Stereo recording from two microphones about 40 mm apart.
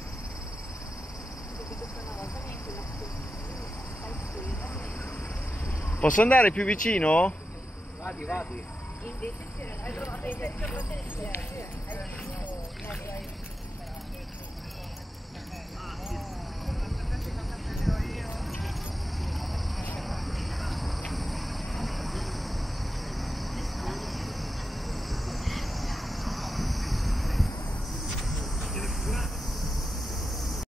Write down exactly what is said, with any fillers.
Posso andare più vicino? Vadi, vadi.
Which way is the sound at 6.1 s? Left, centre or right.
Left.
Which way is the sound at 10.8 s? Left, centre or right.
Left.